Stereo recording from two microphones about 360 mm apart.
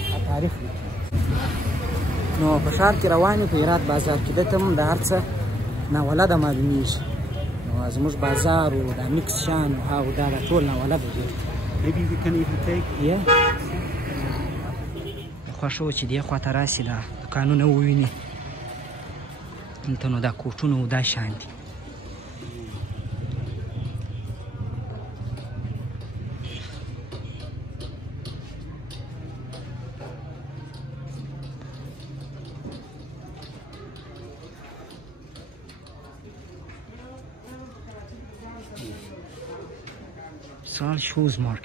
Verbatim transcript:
تعریف نو په ښار کې روان یو په هرات بازار کې دلته هم د هر څه ناولده معلومیږي نو زموږ بازار و دا میکس شیان و هغو دا دا ټول ناولده دي خوښه وه چې دې خواته راسي دا دوکانونه وویني دلته نو دا کوټونه و دا شیان دي Sal shoes market.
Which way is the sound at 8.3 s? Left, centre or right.
Centre.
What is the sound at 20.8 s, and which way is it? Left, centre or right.
Speech, centre.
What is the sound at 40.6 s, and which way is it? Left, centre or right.
Speech, centre.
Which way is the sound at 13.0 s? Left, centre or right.
Centre.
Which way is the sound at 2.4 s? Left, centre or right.
Centre.